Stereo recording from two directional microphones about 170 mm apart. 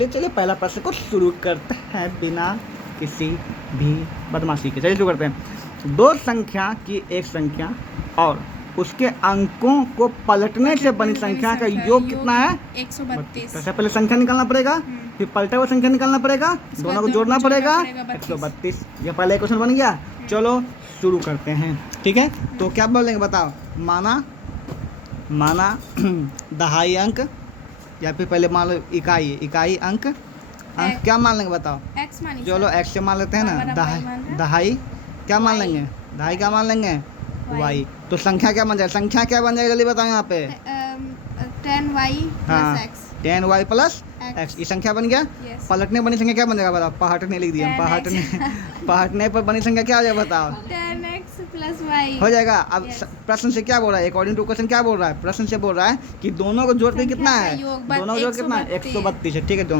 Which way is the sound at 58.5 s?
10° left (ahead or behind).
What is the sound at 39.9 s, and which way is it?
A man's voice, 60° left (ahead or behind).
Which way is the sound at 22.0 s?
40° left (ahead or behind).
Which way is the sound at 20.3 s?
5° left (ahead or behind).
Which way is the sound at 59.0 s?
30° left (ahead or behind).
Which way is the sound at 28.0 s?
60° left (ahead or behind).